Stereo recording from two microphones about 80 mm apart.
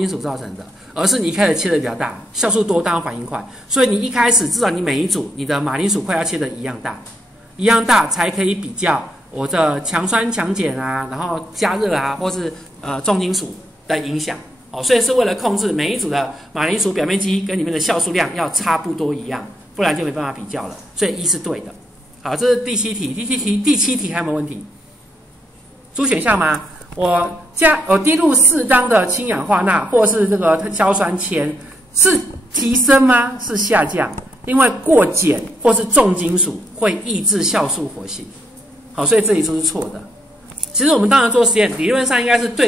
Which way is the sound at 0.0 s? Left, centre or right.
Centre.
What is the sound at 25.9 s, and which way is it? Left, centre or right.
Speech, centre.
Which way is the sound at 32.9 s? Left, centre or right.
Right.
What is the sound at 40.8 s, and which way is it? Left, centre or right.
A man's voice, centre.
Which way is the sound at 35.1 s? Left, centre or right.
Right.